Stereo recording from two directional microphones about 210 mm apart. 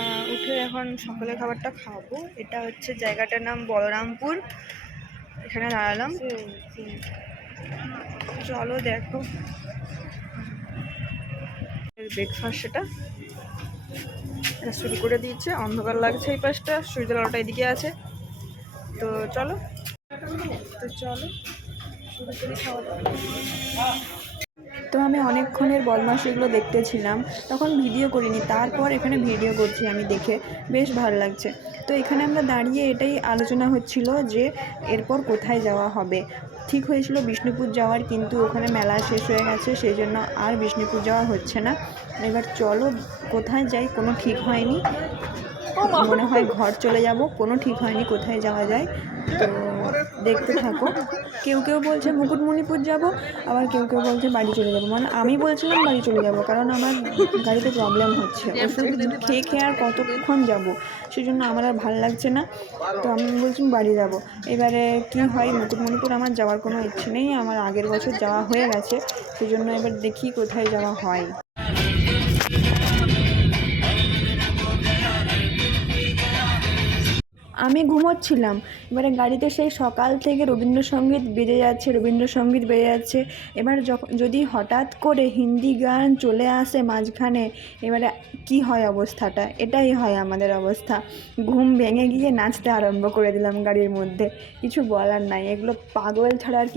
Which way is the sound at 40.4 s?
30° right (ahead or behind).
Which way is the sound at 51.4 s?
30° right (ahead or behind).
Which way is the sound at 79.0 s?
25° right (ahead or behind).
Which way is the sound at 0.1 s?
5° left (ahead or behind).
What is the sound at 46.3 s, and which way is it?
A woman's voice, 30° right (ahead or behind).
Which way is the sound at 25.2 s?
25° right (ahead or behind).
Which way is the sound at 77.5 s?
40° right (ahead or behind).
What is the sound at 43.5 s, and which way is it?
A woman's voice, 35° right (ahead or behind).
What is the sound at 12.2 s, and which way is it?
Speech, centre (ahead or behind).